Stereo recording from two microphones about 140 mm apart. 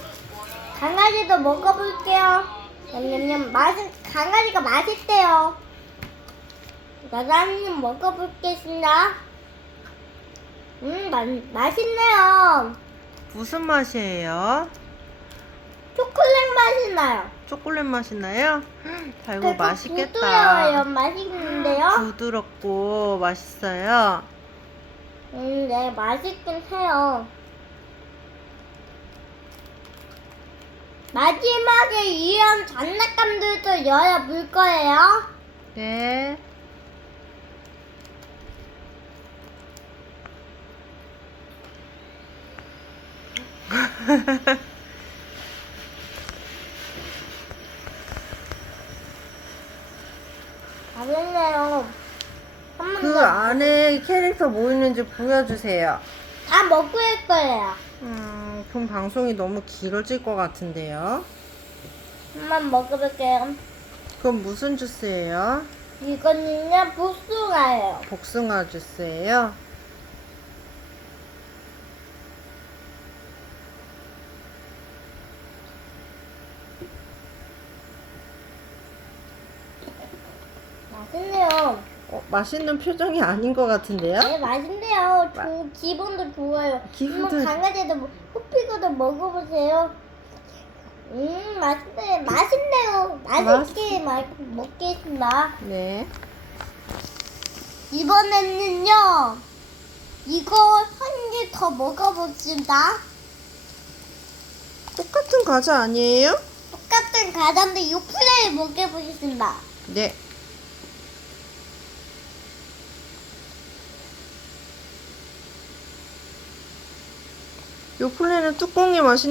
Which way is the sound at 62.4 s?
15° right (ahead or behind).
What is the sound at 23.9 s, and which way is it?
A child's voice, 20° right (ahead or behind).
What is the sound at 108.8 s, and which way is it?
A child's voice, 15° right (ahead or behind).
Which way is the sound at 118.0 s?
Centre (ahead or behind).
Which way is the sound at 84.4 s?
50° right (ahead or behind).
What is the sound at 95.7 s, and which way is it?
A child's voice, 25° right (ahead or behind).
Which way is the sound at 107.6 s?
Centre (ahead or behind).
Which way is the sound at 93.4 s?
25° right (ahead or behind).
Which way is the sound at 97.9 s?
15° right (ahead or behind).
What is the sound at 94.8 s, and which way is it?
A woman's voice, 35° right (ahead or behind).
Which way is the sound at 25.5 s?
20° right (ahead or behind).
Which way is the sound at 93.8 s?
50° right (ahead or behind).